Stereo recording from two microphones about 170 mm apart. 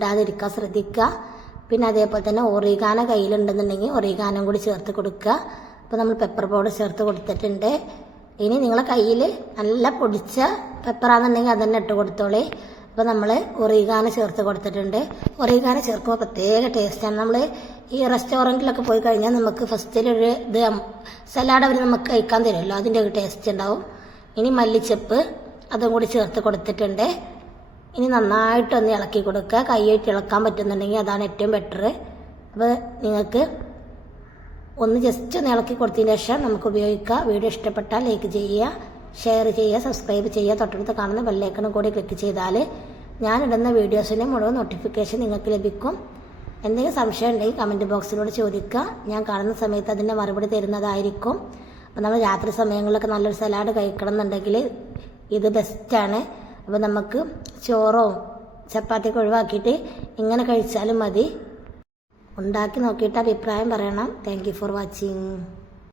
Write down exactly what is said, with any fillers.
ഇടാതിരിക്കുക ശ്രദ്ധിക്കുക. പിന്നെ അതേപോലെ തന്നെ ഒറിഗാനോ കയ്യിലുണ്ടെന്നുണ്ടെങ്കിൽ ഒറിഗാനം കൂടി ചേർത്ത് കൊടുക്കുക. അപ്പോൾ നമ്മൾ പെപ്പർ പൗഡർ ചേർത്ത് കൊടുത്തിട്ടുണ്ട്. ഇനി നിങ്ങളെ കയ്യിൽ നല്ല പൊടിച്ച പെപ്പറാണെന്നുണ്ടെങ്കിൽ അത് തന്നെ ഇട്ട് കൊടുത്തോളേ. അപ്പോൾ നമ്മൾ ഒറിഗാനോ ചേർത്ത് കൊടുത്തിട്ടുണ്ട്. ഒറിഗാനോ ചേർക്കുമ്പോൾ പ്രത്യേക ടേസ്റ്റാണ്. നമ്മൾ ഈ റെസ്റ്റോറൻറ്റിലൊക്കെ പോയി കഴിഞ്ഞാൽ നമുക്ക് ഫസ്റ്റിലൊരു ഇത് സലാഡ് അവർ നമുക്ക് കഴിക്കാൻ തരുമല്ലോ, അതിൻ്റെ ഒരു ടേസ്റ്റ് ഉണ്ടാവും. ഇനി മല്ലിച്ചപ്പ് അതും കൂടി ചേർത്ത് കൊടുത്തിട്ടുണ്ട്. ഇനി നന്നായിട്ടൊന്ന് ഇളക്കി കൊടുക്കുക. കൈയായിട്ട് ഇളക്കാൻ പറ്റുന്നുണ്ടെങ്കിൽ അതാണ് ഏറ്റവും ബെറ്റർ. അപ്പോൾ നിങ്ങൾക്ക് ഒന്ന് ജസ്റ്റ് ഒന്ന് ഇളക്കി കൊടുത്തതിന് ശേഷം നമുക്ക് ഉപയോഗിക്കാം. വീഡിയോ ഇഷ്ടപ്പെട്ടാൽ ലൈക്ക് ചെയ്യുക, ഷെയർ ചെയ്യുക, സബ്സ്ക്രൈബ് ചെയ്യുക. തൊട്ടടുത്ത് കാണുന്ന ബെല്ലൈക്കണും കൂടി ക്ലിക്ക് ചെയ്താൽ ഞാനിടുന്ന വീഡിയോസിൻ്റെ മുഴുവൻ നോട്ടിഫിക്കേഷൻ നിങ്ങൾക്ക് ലഭിക്കും. എന്തെങ്കിലും സംശയം ഉണ്ടെങ്കിൽ കമൻറ്റ് ബോക്സിലൂടെ ചോദിക്കുക. ഞാൻ കാണുന്ന സമയത്ത് അതിൻ്റെ മറുപടി തരുന്നതായിരിക്കും. അപ്പോൾ നമ്മൾ രാത്രി സമയങ്ങളിലൊക്കെ നല്ലൊരു സലാഡ് കഴിക്കണം എന്നുണ്ടെങ്കിൽ ഇത് ബെസ്റ്റാണ്. അപ്പോൾ നമുക്ക് ചോറോ ചപ്പാത്തിയൊക്കെ ഒഴിവാക്കിയിട്ട് ഇങ്ങനെ കഴിച്ചാലും മതി. ഉണ്ടാക്കി നോക്കിയിട്ട് അഭിപ്രായം പറയണം. Thank you for watching.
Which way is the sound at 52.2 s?
Centre (ahead or behind).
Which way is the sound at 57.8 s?
20° left (ahead or behind).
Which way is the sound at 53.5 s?
Centre (ahead or behind).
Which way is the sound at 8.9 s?
Centre (ahead or behind).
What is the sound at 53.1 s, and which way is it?
A woman's voice, 20° left (ahead or behind).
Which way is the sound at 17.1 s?
Centre (ahead or behind).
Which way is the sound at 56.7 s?
5° right (ahead or behind).